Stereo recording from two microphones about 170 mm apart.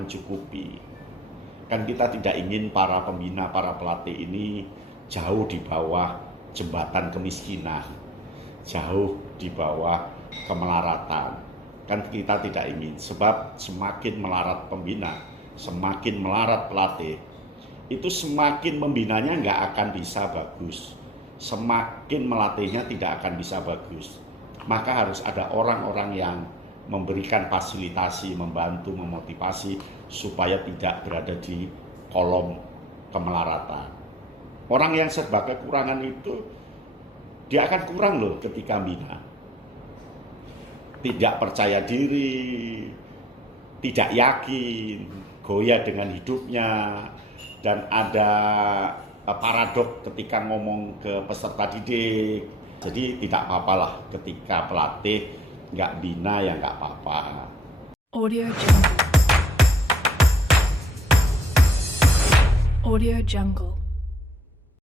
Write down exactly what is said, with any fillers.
mencukupi. Kan kita tidak ingin para pembina, para pelatih ini jauh di bawah jembatan kemiskinan, jauh di bawah kemelaratan. Kan kita tidak ingin, sebab semakin melarat pembina, semakin melarat pelatih, itu semakin membinanya nggak akan bisa bagus, semakin melatihnya tidak akan bisa bagus. Maka harus ada orang-orang yang memberikan fasilitasi, membantu, memotivasi supaya tidak berada di kolom kemelaratan. Orang yang serba kekurangan itu dia akan kurang loh ketika bina. Tidak percaya diri, tidak yakin, goyah dengan hidupnya, dan ada paradok ketika ngomong ke peserta didik. Jadi tidak apa-apalah ketika pelatih nggak bina, ya nggak apa-apa. Audio Jungle. Audio Jungle.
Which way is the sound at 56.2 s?
35° right (ahead or behind).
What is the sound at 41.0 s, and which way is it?
Speech, 35° right (ahead or behind).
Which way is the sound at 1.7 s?
40° right (ahead or behind).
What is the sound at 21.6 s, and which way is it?
Speech, 35° right (ahead or behind).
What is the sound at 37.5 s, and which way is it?
Speech, 35° right (ahead or behind).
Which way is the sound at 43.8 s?
35° right (ahead or behind).